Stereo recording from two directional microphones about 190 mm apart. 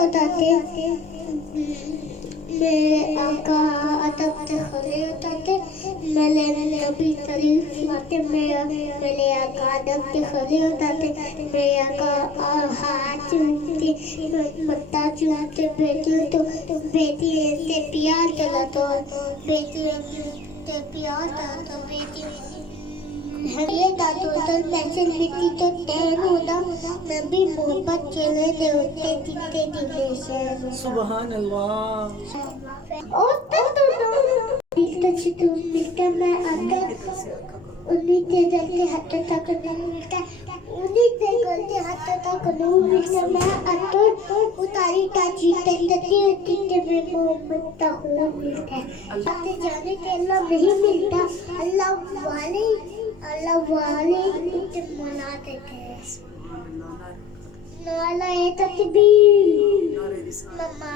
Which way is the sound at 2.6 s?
35° left (ahead or behind).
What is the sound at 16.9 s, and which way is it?
Speech, 35° left (ahead or behind).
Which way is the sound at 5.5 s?
30° left (ahead or behind).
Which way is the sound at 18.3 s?
30° left (ahead or behind).